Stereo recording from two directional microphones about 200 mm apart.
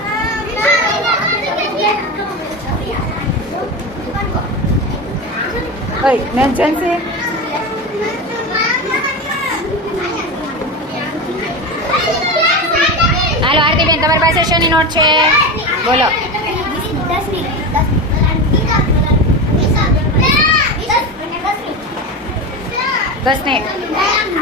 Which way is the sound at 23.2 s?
25° right (ahead or behind).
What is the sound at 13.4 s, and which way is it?
A woman's voice, 25° right (ahead or behind).